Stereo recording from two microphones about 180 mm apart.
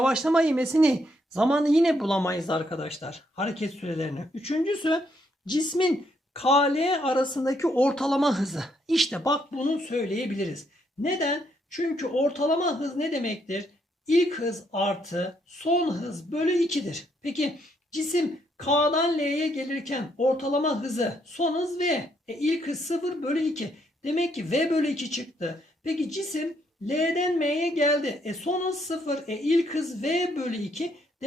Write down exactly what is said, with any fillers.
Yavaşlama ivmesini zamanı yine bulamayız arkadaşlar. Hareket sürelerini. Üçüncüsü cismin K L arasındaki ortalama hızı. İşte bak bunu söyleyebiliriz. Neden? Çünkü ortalama hız ne demektir? İlk hız artı son hız bölü iki'dir. Peki cisim K'dan L'ye gelirken ortalama hızı son hız V. E, ilk hız sıfır bölü iki. Demek ki V bölü iki çıktı. Peki cisim L'den M'ye geldi. E, son hız sıfır. E, ilk hız V bölü iki.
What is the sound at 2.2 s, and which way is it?
Speech, 20° left (ahead or behind).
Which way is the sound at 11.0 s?
40° left (ahead or behind).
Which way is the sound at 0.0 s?
5° right (ahead or behind).